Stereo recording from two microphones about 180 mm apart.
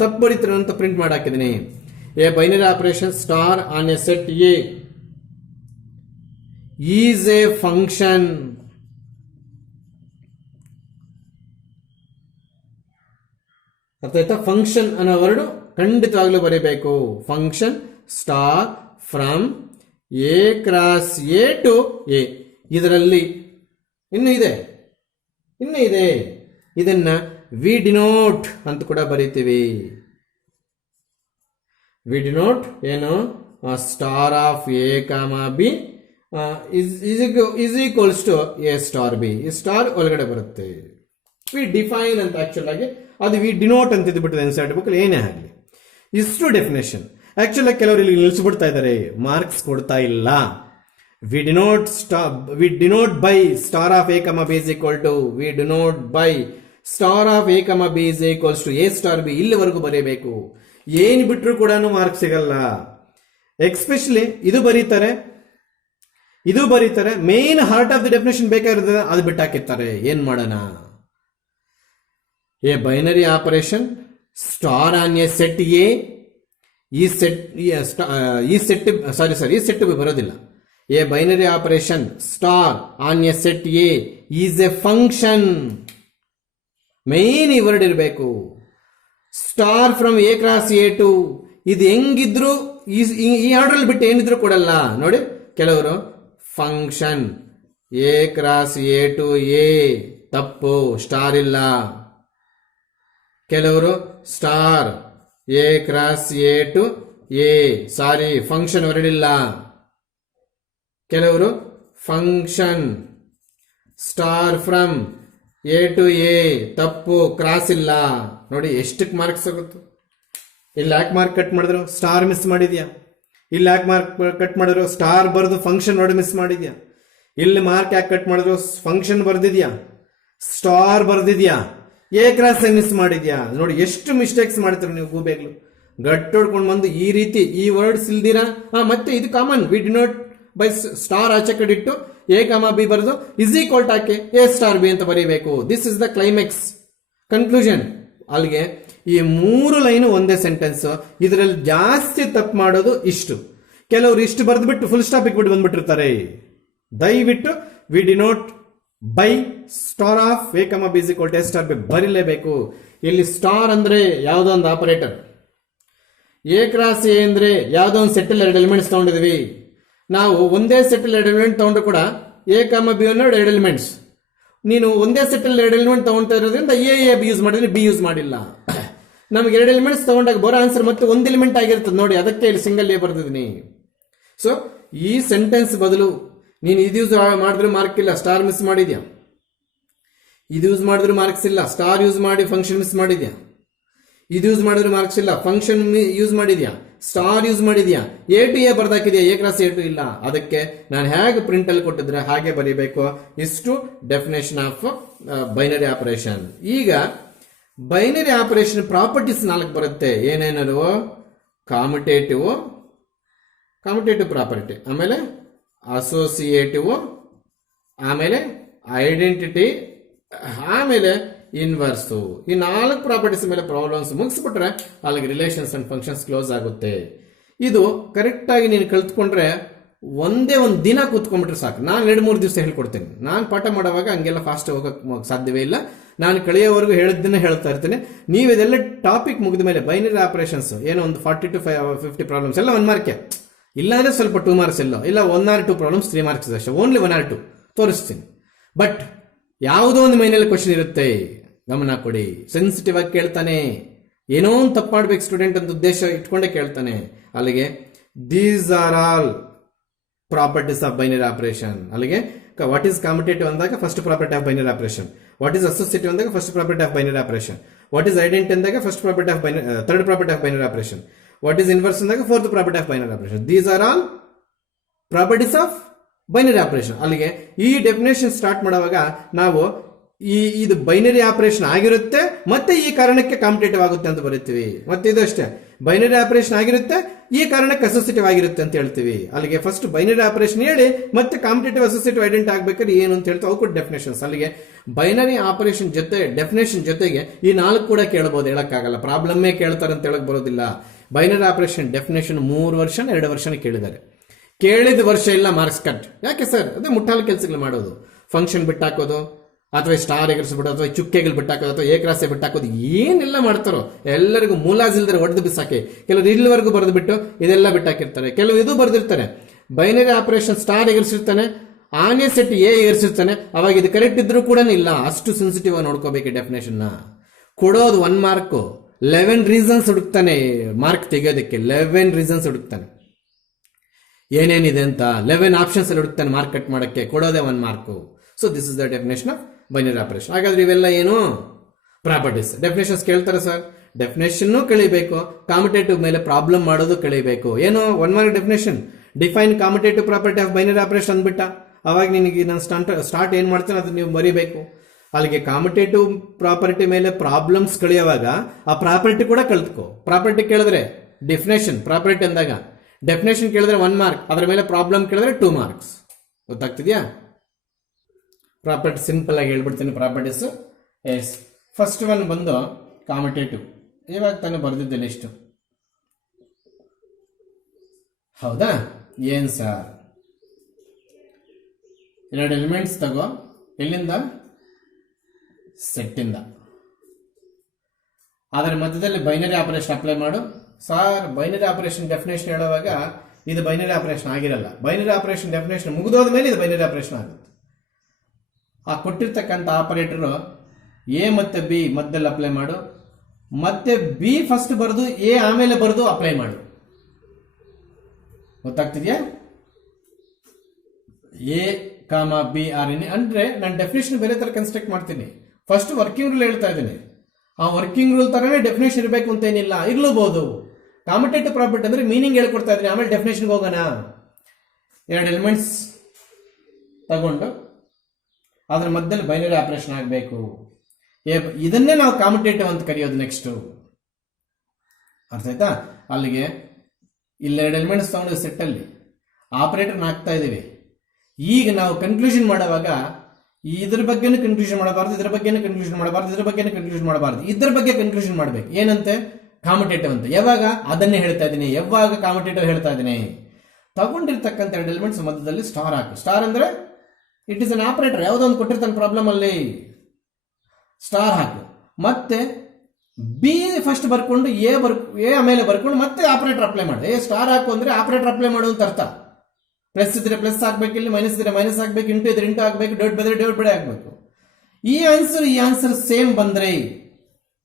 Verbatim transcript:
ತಪ್ಪು ಬರೀತಾರೆ ಅಂತ ಪ್ರಿಂಟ್ ಮಾಡಿ ಹಾಕಿದ್ದೀನಿ. A binary operation star on A set A is A function ಅರ್ಥ ಆಯ್ತಾ? ಫಂಕ್ಷನ್ ಅನ್ನೋ ವರ್ಡ್ ಖಂಡಿತವಾಗ್ಲೂ ಬರೀಬೇಕು. Function star from A cross A to A. ಇದರಲ್ಲಿ ಇನ್ನು ಇದೆ ಇನ್ನು ಇದೆ ಇದನ್ನ ವಿ ಡಿನೋಟ್ ಅಂತ ಕೂಡ ಬರೀತೀವಿ. ವಿ ಡಿನೋಟ್ ಏನು? ಸ್ಟಾರ್ ಆಫ್ ಎ ಕಾಮ B is equals to A star B. ಈ ಸ್ಟಾರ್ ಒಳಗಡೆ ಬರುತ್ತೆ. ವಿ ಡಿಫೈನ್ ಅಂತ ಆಕ್ಚುಲ್ ಆಗಿ ಅದು ವಿ ಡಿನೋಟ್ ಅಂತ ಇದ್ಬಿಟ್ಟಿದೆ ಇನ್ಸೈಡ್ ಬುಕ್. ಏನೇ ಆಗಲಿ ಇಷ್ಟು ಡೆಫಿನೇಷನ್. ಆಕ್ಚುಲ್ ಆಗಿ ಕೆಲವರು ಇಲ್ಲಿ ನಿಲ್ಲಿಸ್ಬಿಡ್ತಾ ಇದ್ದಾರೆ, ಮಾರ್ಕ್ಸ್ ಕೊಡ್ತಾ ಇಲ್ಲ. V denote star V denote by star of A ಕಮ B is equal to V denote by star of A ಕಮ B is equals to A star B. ಇಲ್ಲಿವರೆಗೂ ಬರೀಬೇಕು. ಏನ್ ಬಿಟ್ರು ಕೂಡ ಮಾರ್ಕ್ ಸಿಗಲ್ಲ. ಎಕ್ಸ್ಪೆಷಲಿ ಇದು ಬರೀತಾರೆ ಇದು ಬರೀತಾರೆ main heart of the definition ಬೇಕಾಗಿರ್ತದೆ, ಅದು ಬಿಟ್ಟಾಕಿರ್ತಾರೆ. ಏನ್ ಮಾಡೋಣ? A binary operation star on A set A ಈ ಸೆಟ್ ಈ ಸೆಟ್ ಸಾರಿ ಸಾರಿ ಈ ಸೆಟ್ ಬರೋದಿಲ್ಲ. A binary operation star on A set A is A function. Main ಈ ವರ್ಡ್ ಇರಬೇಕು. Star from A cross A to. ಇದು ಹೆಂಗಿದ್ರು ಈ ಆರ್ಡರ್ ಬಿಟ್ಟು ಏನಿದ್ರು ಕೊಡಲ್ಲ. ನೋಡಿ ಕೆಲವರು function A cross A to A ತಪ್ಪು, ಸ್ಟಾರ್ ಇಲ್ಲ. ಕೆಲವರು star A cross A to A sorry function ಹೊರಡಿಲ್ಲ. ಕೆಲವರು function star from A to A ತಪ್ಪು, ಕ್ರಾಸ್ ಇಲ್ಲ. ನೋಡಿ ಎಷ್ಟಕ್ಕೆ ಮಾರ್ಕ್ಸ್ ಆಗುತ್ತೆ. ಇಲ್ಲಿ ಯಾಕೆ ಮಾರ್ಕ್ ಕಟ್ ಮಾಡಿದ್ರು? ಸ್ಟಾರ್ ಮಿಸ್ ಮಾಡಿದ್ಯಾ. ಇಲ್ಲಿ ಯಾಕೆ ಮಾರ್ಕ್ ಕಟ್ ಮಾಡಿದ್ರು? ಸ್ಟಾರ್ ಬರೆದು ಫಂಕ್ಷನ್ ವರ್ಡ್ ಮಿಸ್ ಮಾಡಿದ್ಯಾ. ಇಲ್ಲಿ ಮಾರ್ಕ್ ಯಾಕೆ ಕಟ್ ಮಾಡಿದ್ರು? Function ಬರ್ದಿದ್ಯಾ, star ಬರ್ದಿದ್ಯಾ, A cross miss ಮಾಡಿದ್ಯಾ. ನೋಡಿ ಎಷ್ಟು ಮಿಸ್ಟೇಕ್ಸ್ ಮಾಡ್ತೀರಿ ನೀವು ಗೂಬೇಗ್ಲು. ಗಟ್ಟೋಡ್ಕೊಂಡು ಬಂದು ಈ ರೀತಿ ಈ ವರ್ಡ್ಸ್ ಇಲ್ದಿರಾ. ಹಾ ಮತ್ತೆ ಇದು common. V did not by star ಆಚೆ ಕಡೆ ಇಟ್ಟು ಎ ಕಾಮ ಬಿ ಬರೆದು is equal to hockey A star B ಅಂತ ಬರೀಬೇಕು. This is the climax conclusion. ಅಲ್ಲಿಗೆ ಈ ಮೂರು ಲೈನು ಒಂದೇ ಸೆಂಟೆನ್ಸ್. ಇದರಲ್ಲಿ ಜಾಸ್ತಿ ತಪ್ಪು ಮಾಡೋದು ಇಷ್ಟು. ಕೆಲವರು ಇಷ್ಟು ಬರೆದ್ಬಿಟ್ಟು ಫುಲ್ ಸ್ಟಾಪ್ ಇಟ್ಬಿಟ್ಟು ಬಂದ್ಬಿಟ್ಟಿರ್ತಾರೆ. ದಯವಿಟ್ಟು V did not by star of A ಕಾಮ B is equal to A star B ಬರೀಲೇಬೇಕು. ಇಲ್ಲಿ ಸ್ಟಾರ್ ಅಂದ್ರೆ ಯಾವುದೋ ಒಂದು ಆಪರೇಟರ್, ಎ ಕ್ರಾಸ್ ಎ ಅಂದ್ರೆ ಯಾವುದೋ ಒಂದು ಸೆಟ್ಟಲ್ಲಿ ಎರಡು ಎಲಿಮೆಂಟ್ಸ್ ತಗೊಂಡಿದ್ವಿ ನಾವು. ಒಂದೇ ಸೆಟ್ಟಲ್ಲಿ ಎರಡು ಎಲಿಮೆಂಟ್ ತಗೊಂಡ್ರು ಕೂಡ ಎ ಕಾಮ ಬಿ ಅನ್ನೋ ಎರಡು ಎಲಿಮೆಂಟ್ಸ್. ನೀನು ಒಂದೇ ಸೆಟ್ಟಲ್ಲಿ ಎರಡು ಎಲಿಮೆಂಟ್ ತಗೊಳ್ತಾ ಇರೋದ್ರಿಂದ ಎ ಎ ಬಿ ಯೂಸ್ ಮಾಡಿದ್ರೆ ಬಿ ಯೂಸ್ ಮಾಡಿಲ್ಲ. ನಮ್ಗೆ ಎರಡು ಎಲಿಮೆಂಟ್ಸ್ ತಗೊಂಡಾಗ ಬರೋ ಆನ್ಸರ್ ಮತ್ತೆ ಒಂದು ಎಲಿಮೆಂಟ್ ಆಗಿರ್ತದೆ ನೋಡಿ. ಅದಕ್ಕೆ ಇಲ್ಲಿ ಸಿಂಗಲ್ ಎ ಬರ್ದಿದ್ದೀನಿ. ಸೊ ಈ ಸೆಂಟೆನ್ಸ್ ಬದಲು ನೀನು ಇದು ಯೂಸ್ ಮಾಡಿದ್ರೆ ಮಾರ್ಕ್ ಇಲ್ಲ, ಸ್ಟಾರ್ ಮಿಸ್ ಮಾಡಿದ್ಯಾ. ಇದು ಯೂಸ್ ಮಾಡಿದ್ರೆ ಮಾರ್ಕ್ಸ್ ಇಲ್ಲ, ಸ್ಟಾರ್ ಯೂಸ್ ಮಾಡಿ ಫಂಕ್ಷನ್ ಮಿಸ್ ಮಾಡಿದ್ಯಾ. ಇದು ಯೂಸ್ ಮಾಡಿದ್ರೆ ಮಾರ್ಕ್ಸ್ ಇಲ್ಲ, ಫಂಕ್ಷನ್ ಯೂಸ್ ಮಾಡಿದ್ಯಾ, ಸ್ಟಾರ್ ಯೂಸ್ ಮಾಡಿದ್ಯಾ, A to A ಬರ್ದಾಕಿದ್ಯಾ, A cross A to ಇಲ್ಲ. ಅದಕ್ಕೆ ನಾನು ಹೇಗೆ ಪ್ರಿಂಟ್ ಅಲ್ಲಿ ಕೊಟ್ಟಿದ್ರೆ ಹಾಗೆ ಬರೀಬೇಕು. ಇಷ್ಟು ಡೆಫಿನೇಷನ್ ಆಫ್ ಬೈನರಿ ಆಪರೇಷನ್. ಈಗ ಬೈನರಿ ಆಪರೇಷನ್ ಪ್ರಾಪರ್ಟೀಸ್ ನಾಲ್ಕು ಬರುತ್ತೆ. ಏನೇನರು? ಕಾಮ್ಯುಟೇಟಿವ್ ಕಾಮ್ಯುಟೇಟಿವ್ ಪ್ರಾಪರ್ಟಿ, ಆಮೇಲೆ ಅಸೋಸಿಯೇಟಿವ್, ಆಮೇಲೆ ಐಡೆಂಟಿಟಿ, ಆಮೇಲೆ ಇನ್ವರ್ಸು. ಈ ನಾಲ್ಕು ಪ್ರಾಪರ್ಟೀಸ್ ಮೇಲೆ ಪ್ರಾಬ್ಲಮ್ಸ್ ಮುಗಿಸ್ಬಿಟ್ರೆ ಅಲ್ಲಿಗೆ ರಿಲೇಷನ್ಸ್ ಅಂಡ್ ಫಂಕ್ಷನ್ಸ್ ಕ್ಲೋಸ್ ಆಗುತ್ತೆ. ಇದು ಕರೆಕ್ಟ್ ಆಗಿ ನೀನು ಕಲ್ತ್ಕೊಂಡ್ರೆ ಒಂದೇ ಒಂದು ದಿನ ಕೂತ್ಕೊಂಡ್ಬಿಟ್ರೆ ಸಾಕು. ನಾನು ಎರಡು ಮೂರು ದಿವಸ ಹೇಳ್ಕೊಡ್ತೇನೆ. ನಾನು ಪಾಠ ಮಾಡುವಾಗ ಹಂಗೆಲ್ಲ ಫಾಸ್ಟ್ ಹೋಗಕ್ಕೆ ಸಾಧ್ಯವೇ ಇಲ್ಲ. ನಾನು ಕಳೆಯೋವರೆಗೂ ಹೇಳಿದ್ದನ್ನ ಹೇಳ್ತಾ ಇರ್ತೇನೆ. ನೀವು ಇದೆಲ್ಲ ಟಾಪಿಕ್ ಮುಗಿದ ಮೇಲೆ ಬೈನರಿ ಆಪರೇಷನ್ಸ್ ಏನೋ ಒಂದು forty to five fifty problems ಎಲ್ಲ ಒನ್ ಮಾರ್ಕೆ, ಇಲ್ಲಾಂದ್ರೆ ಸ್ವಲ್ಪ ಟೂ ಮಾರ್ಕ್ಸ್ ಎಲ್ಲ ಇಲ್ಲ one R to problems three marks ಅಷ್ಟೇ. ಓನ್ಲಿ ಒನ್ ಆರ್ ಟು ತೋರಿಸ್ತೀನಿ. ಬಟ್ ಯಾವುದೋ ಒಂದು ಮೈನಲ್ಲಿ ಕ್ವಶನ್ ಇರುತ್ತೆ, ಗಮನ ಕೊಡಿ. ಸೆನ್ಸಿಟಿವ್ ಆಗಿ ಕೇಳ್ತಾನೆ, ಏನೋ ಒಂದು ತಪ್ಪು ಮಾಡ್ಬೇಕು ಸ್ಟೂಡೆಂಟ್ ಅಂತ ಉದ್ದೇಶ ಇಟ್ಕೊಂಡೇ ಕೇಳ್ತಾನೆ. ಅಲ್ಲಿಗೆ These are all properties of binary operation. What is commutative? First property of binary operation. What is associative? First property of binary operation. What is ident? First property of binary, uh, third property of binary operation. What is inverse? Fourth property of binary operation. These are all properties of binary operation. This definition start madavaga ನಾವು ಇದು binary operation ಆಗಿರುತ್ತೆ ಮತ್ತೆ ಈ ಕಾರಣಕ್ಕೆ competitive ಆಗುತ್ತೆ ಅಂತ ಬರೀತೀವಿ. ಮತ್ತೆ ಇದು ಅಷ್ಟೇ, ಬೈನರಿ ಆಪರೇಷನ್ ಆಗಿರುತ್ತೆ ಈ ಕಾರಣಕ್ಕೆ ಅಸೋಸಿಯೇಟಿವ್ ಆಗಿರುತ್ತೆ ಅಂತ ಹೇಳ್ತೀವಿ. ಅಲ್ಲಿಗೆ ಫಸ್ಟ್ ಬೈನರಿ ಆಪರೇಷನ್ ಹೇಳಿ ಮತ್ತೆ ಕಾಂಪಿಟೇಟಿವ್ ಅಸೋಸಿಯೇಟಿವ್ ಐಡೆಂಟ್ ಆಗ್ಬೇಕಾದ್ರೆ ಏನು ಅಂತ ಹೇಳ್ತೀವಿ. ಅವು ಕೂಡ ಡೆಫಿನೇಷನ್ಸ್. ಅಲ್ಲಿಗೆ ಬೈನರಿ ಆಪರೇಷನ್ ಜೊತೆ ಡೆಫಿನೇಷನ್ ಜೊತೆಗೆ ಈ ನಾಲ್ಕು ಕೂಡ ಕೇಳಬಹುದು, ಹೇಳಕ್ಕಾಗಲ್ಲ. ಪ್ರಾಬ್ಲಮ್ಮೇ ಕೇಳ್ತಾರೆ ಅಂತ ಹೇಳಕ್ ಬರೋದಿಲ್ಲ. ಬೈನರಿ ಆಪರೇಷನ್ ಡೆಫಿನೇಷನ್ ಮೂರು ವರ್ಷ ಎರಡು ವರ್ಷ ಕೇಳಿದ್ದಾರೆ. ಕೇಳಿದ ವರ್ಷ ಇಲ್ಲ ಮಾರ್ಕ್ಸ್ ಕಟ್. ಯಾಕೆ ಸರ್? ಅದೇ ಮುಟ್ಟಾಳ ಕೆಲಸಗಳು ಮಾಡೋದು, ಫಂಕ್ಷನ್ ಬಿಟ್ಟಾಕೋದು ಅಥವಾ ಸ್ಟಾರ್ ಎಗರಿಸ್ಬಿಡೋದು ಅಥವಾ ಚುಕ್ಕೆಗಳು ಬಿಟ್ಟಾಕೋದು ಅಥವಾ ಏಕರಾಸೆ ಬಿಟ್ಟಾಕೋದು ಏನೆಲ್ಲ ಮಾಡ್ತಾರೋ ಎಲ್ಲರಿಗೂ ಮೂಲಾಜಿಲ್ದರೆ ಹೊಡೆದು ಬಿಸಾಕಿ. ಕೆಲವರು ಇಲ್ಲಿವರೆಗೂ ಬರೆದು ಬಿಟ್ಟು ಇದೆಲ್ಲ ಬಿಟ್ಟಾಕಿರ್ತಾರೆ. ಕೆಲವು ಇದು ಬರೆದಿರ್ತಾರೆ, ಬೈನರಿ ಆಪರೇಷನ್ ಸ್ಟಾರ್ ಎಗರಿಸಿರ್ತಾನೆ, ಆನೆ ಸೆಟ್ ಎ ಎಗರಿಸಿರ್ತಾನೆ. ಅವಾಗ ಇದು ಕರೆಕ್ಟ್ ಇದ್ರೂ ಕೂಡ ಇಲ್ಲ. ಅಷ್ಟು ಸೆನ್ಸಿಟಿವ್ ಆಗಿ ನೋಡ್ಕೋಬೇಕು ಡೆಫಿನೇಷನ್. ಕೊಡೋದು one mark, eleven reasons ಹುಡುಕ್ತಾನೆ mark ತೆಗೆಯೋದಕ್ಕೆ. Eleven reasons ಹುಡುಕ್ತಾನೆ, ಏನೇನಿದೆ ಅಂತ ಲೆವೆನ್ ಆಪ್ಷನ್ಸ್ ಅಲ್ಲಿ ಹುಡುಕ್ತಾನೆ ಮಾರ್ಕ್ ಕಟ್ ಮಾಡಕ್ಕೆ. ಕೊಡೋದೇ one mark. So this is the definition of binary operation. ಹಾಗಾದ್ರೆ ಇವೆಲ್ಲ ಏನು ಪ್ರಾಪರ್ಟೀಸ್. ಡೆಫಿನೇಷನ್ಸ್ ಕೇಳ್ತಾರೆ ಸರ್, ಡೆಫಿನೇಷನ್ ಕಳಿಬೇಕು, ಕಾಂಪಿಟೇಟಿವ್ ಮೇಲೆ ಪ್ರಾಬ್ಲಮ್ ಮಾಡೋದು ಕಳಿಬೇಕು. ಏನು one mark definition, define competitive property of binary operation ಅಂದ್ಬಿಟ್ಟ. ಅವಾಗ ನಿನಗೆ ನಾನು ಸ್ಟಾರ್ಟ್ ಸ್ಟಾರ್ಟ್ ಏನ್ ಮಾಡ್ತೇನೆ ಅದು ನೀವು ಬರೀಬೇಕು. ಅಲ್ಲಿಗೆ ಕಾಂಪಿಟೇಟಿವ್ ಪ್ರಾಪರ್ಟಿ ಮೇಲೆ ಪ್ರಾಬ್ಲಮ್ಸ್ ಕಳಿಯುವಾಗ ಆ ಪ್ರಾಪರ್ಟಿ ಕೂಡ ಕಲ್ತ್ಕೋ. ಪ್ರಾಪರ್ಟಿ ಕೇಳಿದ್ರೆ ಡೆಫಿನೇಷನ್, ಪ್ರಾಪರ್ಟಿ ಅಂದಾಗ ಡೆಫಿನೇಷನ್ ಕೇಳಿದ್ರೆ ಒನ್ ಮಾರ್ಕ್, ಅದರ ಮೇಲೆ ಪ್ರಾಬ್ಲಮ್ ಕೇಳಿದ್ರೆ ಟೂ ಮಾರ್ಕ್ಸ್. ಗೊತ್ತಾಗ್ತಿದ್ಯಾ? ಪ್ರಾಪರ್ಟಿ ಸಿಂಪಲ್ ಆಗಿ ಹೇಳ್ಬಿಡ್ತೀನಿ. ಪ್ರಾಪರ್ಟೀಸ್ ಎಸ್ ಫಸ್ಟ್ ಒನ್ ಬಂದು ಕಾಂಪಿಟೇಟಿವ್. ಇವಾಗ ತಾನು ಬರೆದಿದ್ದೇನೆ ಇಷ್ಟು, ಹೌದಾ? ಏನ್ ಸರ್, ಎರಡು ಎಲಿಮೆಂಟ್ಸ್ ತಗೋ, ಎಲ್ಲಿಂದ? ಸೆಟ್ಟಿಂದ. ಅದರ ಮಧ್ಯದಲ್ಲಿ ಬೈನರಿ ಆಪರೇಷನ್ ಅಪ್ಲೈ ಮಾಡು. ಸರ್ ಬೈನರಿ ಆಪರೇಷನ್ ಡೆಫಿನೇಷನ್ ಹೇಳುವಾಗ ಇದು ಬೈನರಿ ಆಪರೇಷನ್ ಆಗಿರಲ್ಲ. ಬೈನರಿ ಆಪರೇಷನ್ ಡೆಫಿನೇಷನ್ ಮುಗಿದೋದ ಮೇಲೆ ಇದು ಬೈನರಿ ಆಪರೇಷನ್ ಆಗುತ್ತೆ. ಆ ಕೊಟ್ಟಿರ್ತಕ್ಕಂಥ ಆಪರೇಟರ್ ಎ ಮತ್ತೆ ಬಿ ಮಧ್ಯದಲ್ಲಿ ಅಪ್ಲೈ ಮಾಡು, ಮತ್ತೆ ಬಿ ಫಸ್ಟ್ ಬರೆದು ಎ ಆಮೇಲೆ ಬರೆದು ಅಪ್ಲೈ ಮಾಡು. ಗೊತ್ತಾಗ್ತಿದ್ಯಾ? ಎ ಕಾಮ ಬಿ ಆರ್ ಎನ್ ಅಂದ್ರೆ ನಾನು ಡೆಫಿನೇಷನ್ ಬೇರೆ ತರ ಕನ್ಸ್ಟ್ರಕ್ಟ್ ಮಾಡ್ತೀನಿ. ಫಸ್ಟ್ ವರ್ಕಿಂಗ್ ರೂಲ್ ಹೇಳ್ತಾ ಇದ್ದೀನಿ. ಆ ವರ್ಕಿಂಗ್ ರೂಲ್ ತರನೇ ಡೆಫಿನೇಷನ್ ಇರಬೇಕು ಅಂತ ಏನಿಲ್ಲ, ಇರ್ಲೂಬಹುದು. ಕಾಂಪಿಟೇಟಿವ್ ಪ್ರಾಪರ್ಟಿ ಅಂದ್ರೆ ಮೀನಿಂಗ್ ಹೇಳ್ಕೊಡ್ತಾ ಇದ್ದೀನಿ, ಆಮೇಲೆ ಡೆಫಿನೇಷನ್ಗೆ ಹೋಗೋಣ. ಎರಡು ಎಲಿಮೆಂಟ್ಸ್ ತಗೊಂಡು ಅದ್ರ ಮಧ್ಯದಲ್ಲಿ ಬೈನರಿ ಆಪರೇಷನ್ ಆಗಬೇಕು. ಇದನ್ನೇ ನಾವು ಕಾಂಪಿಟೇಟಿವ್ ಅಂತ ಕರೆಯೋದು. ನೆಕ್ಸ್ಟ್ ಅರ್ಥ ಆಯ್ತಾ? ಅಲ್ಲಿಗೆ ಇಲ್ಲೆರಡು ಎಲಿಮೆಂಟ್ಸ್ ತಗೊಂಡು ಸೆಟ್ ಅಲ್ಲಿ ಆಪರೇಟರ್ ಹಾಕ್ತಾ ಇದೀವಿ. ಈಗ ನಾವು ಕನ್ಕ್ಲೂಷನ್ ಮಾಡುವಾಗ ಇದ್ರ ಬಗ್ಗೆನೂ ಕನ್ಕ್ಲೂಷನ್ ಮಾಡಬಾರ್ದು, ಇದ್ರ ಬಗ್ಗೆನೂ ಕನ್ಕ್ಲೂಷನ್ ಮಾಡಬಾರ್ದು, ಇದ್ರ ಬಗ್ಗೆನೂ ಕನ್ಕ್ಲೂಷನ್ ಮಾಡಬಾರ್ದು, ಇದ್ರ ಬಗ್ಗೆ ಕನ್ಕ್ಲೂಷನ್ ಮಾಡ್ಬೇಕು. ಏನಂತೆ? ಕಾಂಪಿಟೇಟಿವ್ ಅಂತ. ಯಾವಾಗ? ಅದನ್ನೇ ಹೇಳ್ತಾ ಇದ್ದೀನಿ. ಯಾವಾಗ ಕಾಂಪಿಟೇಟಿವ್ ಹೇಳ್ತಾ ಇದ್ದೀನಿ? ತಗೊಂಡಿರ್ತಕ್ಕಂಥ ಎರಡು ಎಲಿಮೆಂಟ್ಸ್ ಮಧ್ಯದಲ್ಲಿ ಸ್ಟಾರ್ ಹಾಕು. ಸ್ಟಾರ್ ಅಂದ್ರೆ ಇಟ್ ಇಸ್ ಅನ್ ಆಪರೇಟರ್. ಯಾವುದೋ ಒಂದು ಕೊಟ್ಟಿರ್ತಾನೆ ಪ್ರಾಬ್ಲಮ್ ಅಲ್ಲಿ, ಸ್ಟಾರ್ ಹಾಕು. ಮತ್ತೆ ಬಿ ಫಸ್ಟ್ ಬರ್ಕೊಂಡು ಎ ಬರ್ ಎ ಆಮೇಲೆ ಬರ್ಕೊಂಡು ಮತ್ತೆ ಆಪರೇಟರ್ ಅಪ್ಲೈ ಮಾಡಿ. ಎ ಸ್ಟಾರ್ ಹಾಕು ಅಂದ್ರೆ ಆಪರೇಟರ್ ಅಪ್ಲೈ ಮಾಡು ಅಂತ ಅರ್ಥ. ಪ್ಲಸ್ ಇದ್ರೆ ಪ್ಲಸ್ ಆಗ್ಬೇಕು, ಇಲ್ಲಿ ಮೈನಸ್ ಇದ್ರೆ ಮೈನಸ್ ಆಗ್ಬೇಕು, ಇಂಟು ಇದ್ರೆ ಇಂಟು ಆಗ್ಬೇಕು, ಡೌಟ್ ಬಂದ್ರೆ ಡೌಟ್ ಬೇಡ ಆಗ್ಬೇಕು. ಈ ಆನ್ಸರ್ ಈ ಆನ್ಸರ್ ಸೇಮ್ ಬಂದ್ರೆ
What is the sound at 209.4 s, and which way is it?
A man's voice, 60° left (ahead or behind).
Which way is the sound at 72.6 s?
50° left (ahead or behind).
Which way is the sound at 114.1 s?
55° left (ahead or behind).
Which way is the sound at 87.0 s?
45° left (ahead or behind).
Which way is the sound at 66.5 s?
55° left (ahead or behind).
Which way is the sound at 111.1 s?
60° left (ahead or behind).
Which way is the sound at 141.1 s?
55° left (ahead or behind).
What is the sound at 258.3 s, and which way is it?
Speech, 55° left (ahead or behind).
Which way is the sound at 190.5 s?
55° left (ahead or behind).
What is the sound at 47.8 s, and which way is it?
Speech, 50° left (ahead or behind).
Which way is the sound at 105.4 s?
55° left (ahead or behind).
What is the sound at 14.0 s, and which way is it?
Speech, 50° left (ahead or behind).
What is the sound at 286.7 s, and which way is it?
Speech, 55° left (ahead or behind).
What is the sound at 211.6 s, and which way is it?
A man's voice, 55° left (ahead or behind).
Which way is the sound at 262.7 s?
60° left (ahead or behind).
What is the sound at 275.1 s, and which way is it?
Speech, 55° left (ahead or behind).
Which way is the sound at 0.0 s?
55° left (ahead or behind).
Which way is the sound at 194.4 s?
55° left (ahead or behind).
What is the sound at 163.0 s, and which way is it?
Speech, 45° left (ahead or behind).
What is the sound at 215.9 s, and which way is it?
Speech, 55° left (ahead or behind).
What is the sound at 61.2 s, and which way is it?
Speech, 55° left (ahead or behind).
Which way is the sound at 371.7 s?
40° left (ahead or behind).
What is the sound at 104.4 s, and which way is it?
Mantra, 55° left (ahead or behind).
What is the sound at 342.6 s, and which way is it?
Speech, 55° left (ahead or behind).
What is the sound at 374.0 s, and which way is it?
Speech, 35° left (ahead or behind).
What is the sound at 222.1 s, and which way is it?
Speech, 55° left (ahead or behind).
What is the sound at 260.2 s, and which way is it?
Speech, 55° left (ahead or behind).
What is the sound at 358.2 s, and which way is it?
A man's voice, 55° left (ahead or behind).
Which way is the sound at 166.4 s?
55° left (ahead or behind).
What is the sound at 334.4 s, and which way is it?
Speech, 55° left (ahead or behind).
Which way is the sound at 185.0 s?
55° left (ahead or behind).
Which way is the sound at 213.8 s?
60° left (ahead or behind).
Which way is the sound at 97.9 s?
55° left (ahead or behind).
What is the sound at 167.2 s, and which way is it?
A man's voice, 45° left (ahead or behind).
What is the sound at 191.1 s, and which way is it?
A man's voice, 55° left (ahead or behind).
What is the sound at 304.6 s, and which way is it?
Speech, 55° left (ahead or behind).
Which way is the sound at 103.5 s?
55° left (ahead or behind).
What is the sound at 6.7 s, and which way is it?
Speech, 50° left (ahead or behind).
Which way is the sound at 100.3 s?
55° left (ahead or behind).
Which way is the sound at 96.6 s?
55° left (ahead or behind).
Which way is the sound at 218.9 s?
55° left (ahead or behind).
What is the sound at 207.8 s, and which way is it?
Speech, 50° left (ahead or behind).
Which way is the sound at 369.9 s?
45° left (ahead or behind).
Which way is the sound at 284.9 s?
60° left (ahead or behind).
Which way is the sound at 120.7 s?
55° left (ahead or behind).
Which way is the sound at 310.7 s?
55° left (ahead or behind).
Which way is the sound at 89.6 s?
45° left (ahead or behind).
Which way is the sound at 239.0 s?
55° left (ahead or behind).